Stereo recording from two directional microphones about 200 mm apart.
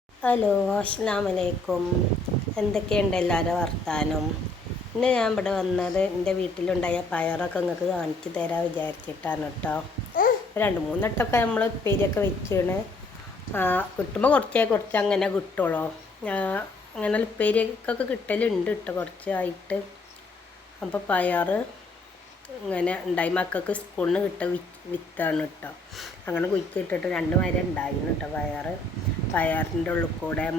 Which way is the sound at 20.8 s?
10° left (ahead or behind).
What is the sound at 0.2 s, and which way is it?
Speech, 10° left (ahead or behind).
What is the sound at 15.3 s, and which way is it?
Speech, 10° left (ahead or behind).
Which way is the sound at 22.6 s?
5° left (ahead or behind).